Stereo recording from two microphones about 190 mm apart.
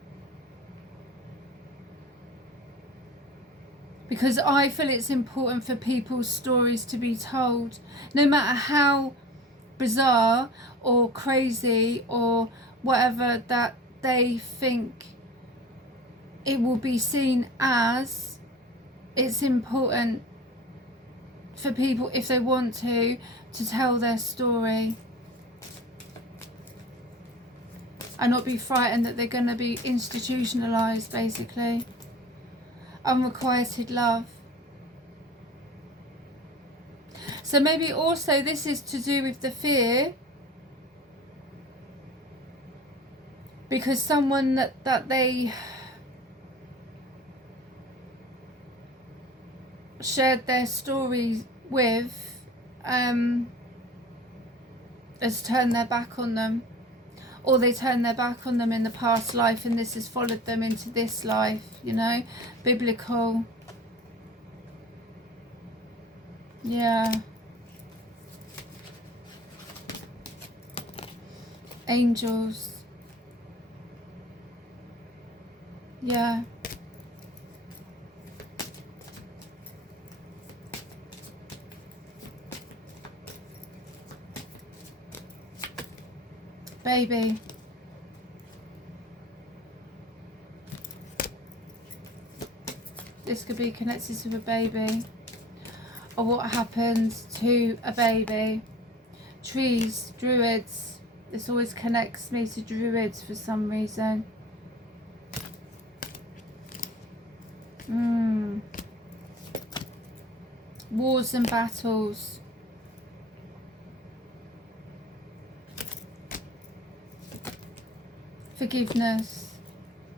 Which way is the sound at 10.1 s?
20° right (ahead or behind).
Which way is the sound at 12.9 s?
20° right (ahead or behind).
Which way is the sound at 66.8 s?
20° right (ahead or behind).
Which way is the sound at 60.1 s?
15° right (ahead or behind).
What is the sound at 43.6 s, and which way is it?
A woman's voice, 20° right (ahead or behind).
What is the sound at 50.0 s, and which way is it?
A woman's voice, 15° right (ahead or behind).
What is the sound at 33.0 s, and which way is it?
A woman's voice, 20° right (ahead or behind).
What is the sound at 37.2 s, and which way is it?
A woman's voice, 20° right (ahead or behind).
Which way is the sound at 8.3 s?
20° right (ahead or behind).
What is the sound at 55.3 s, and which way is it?
A woman's voice, 20° right (ahead or behind).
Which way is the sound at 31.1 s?
15° right (ahead or behind).